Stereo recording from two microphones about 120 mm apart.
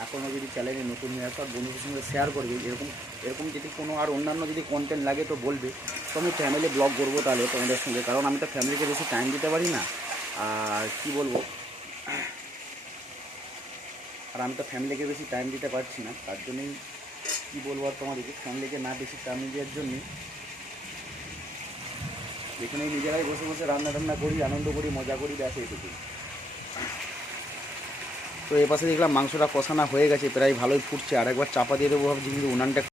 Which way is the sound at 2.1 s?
10° right (ahead or behind).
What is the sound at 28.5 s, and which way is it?
Speech, 20° left (ahead or behind).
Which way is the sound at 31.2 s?
10° left (ahead or behind).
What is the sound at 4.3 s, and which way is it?
Speech, 25° right (ahead or behind).